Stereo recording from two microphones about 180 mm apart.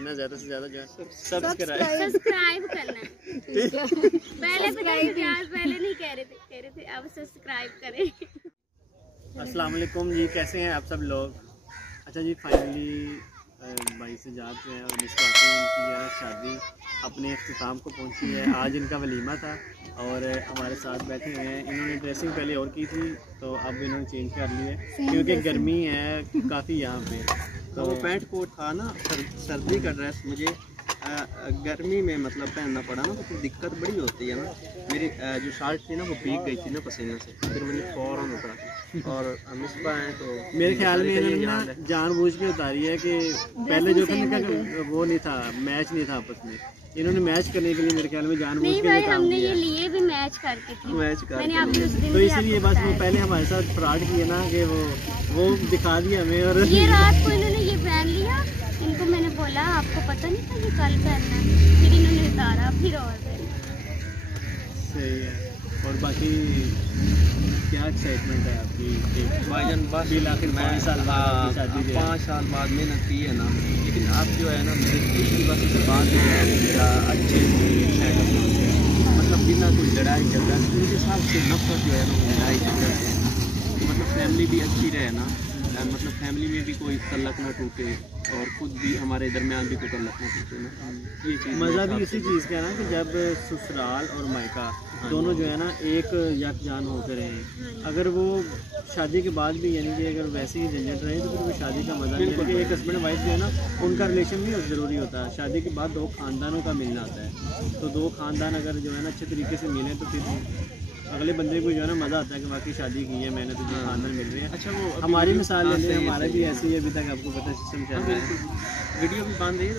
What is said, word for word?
ज्यादा से ज्यादा सब्सक्राइब करना है। पहले पहले नहीं कह रहे थे कह रहे थे अब सब्सक्राइब करें। अस्सलाम वालेकुम जी, कैसे हैं आप सब लोग। अच्छा जी, फाइनली भाई से जाते हैं और मिसवाकी उनकी है शादी अपने इख्तिताम को पहुंची है। आज इनका वलीमा था और हमारे साथ बैठे हुए हैं। इन्होंने ड्रेसिंग पहले और की थी तो अब इन्होंने चेंज कर ली है क्योंकि गर्मी है काफ़ी यहाँ पे। तो वो पैंट कोट था ना, सर, सर्दी का ड्रेस मुझे आ, गर्मी में मतलब पहनना पड़ा ना, तो फिर दिक्कत बड़ी होती है ना। मेरी आ, जो शर्ट थी ना वो भीग गई थी ना पसीने से, फिर मैंने फ़ौरन उतारा। और मिसबा है तो मेरे ख्याल में इन्होंने जानबूझ के उतारी है कि पहले जो था वो नहीं था, मैच नहीं था आपस में। इन्होंने मैच करने के लिए मेरे ख्याल में जानबूझ के लिए हमने ये लिए भी मैच करके थी। मैच कर मैंने आपको उस दिन तो इसलिए बस वो पहले हमारे साथ फ्रॉड किए ना कि वो वो दिखा दिया हमें। और ये रात को इन्होंने ये पहन लिया, इनको मैंने बोला आपको पता नहीं था ये कल पहनना, फिर इन्होंने उतारा फिर और पहना। सही है। और बाकी क्या एक्साइटमेंट है आपकी भाईजान? बस पाँच साल बाद शादी पाँच साल बाद मेहनत की है ना, लेकिन आप जो है ना मेरी बस इस बात अच्छे मतलब बिना कोई लड़ाई झगड़ा उनके साथ से नफरत जो है ना लड़ाई झगड़ा से मतलब फैमिली भी अच्छी रहे ना, मतलब फैमिली में भी कोई तल्लक ना टूटे और खुद भी हमारे दरमियान भी कोई तल्लक ना टूटे ना। ये चीज़ मज़ा भी इसी चीज़ का है ना कि जब ससुराल और मायका दोनों जो है ना एक यकजान होते रहे। अगर वो शादी के बाद भी यानी कि अगर वैसे ही झंझट रहे तो फिर वो शादी का मज़ा नहीं है। एक हस्बैंड वाइफ जो है ना उनका रिलेशन भी ज़रूरी होता है। शादी के बाद दो ख़ानदानों का मिलना आता है, तो दो ख़ानदान अगर जो है ना अच्छे तरीके से मिले तो फिर अगले बंदे को जो है ना मज़ा आता है कि बाकी शादी की है मैंने तो जो खानदान मिल रहे हैं। अच्छा वो हमारी मिसाल ले लें, हमारा भी ऐसे ही अभी तक आपको पता सिस्टम चल रहा है। वीडियो भी बांध रही है।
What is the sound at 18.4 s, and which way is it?
Speech, 15° left (ahead or behind).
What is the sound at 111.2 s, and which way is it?
Speech, 15° left (ahead or behind).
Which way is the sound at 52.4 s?
15° left (ahead or behind).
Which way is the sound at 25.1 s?
15° left (ahead or behind).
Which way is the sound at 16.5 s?
40° left (ahead or behind).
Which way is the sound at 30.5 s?
25° left (ahead or behind).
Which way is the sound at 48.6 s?
5° right (ahead or behind).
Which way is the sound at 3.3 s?
15° left (ahead or behind).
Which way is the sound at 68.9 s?
60° left (ahead or behind).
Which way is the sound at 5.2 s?
Centre (ahead or behind).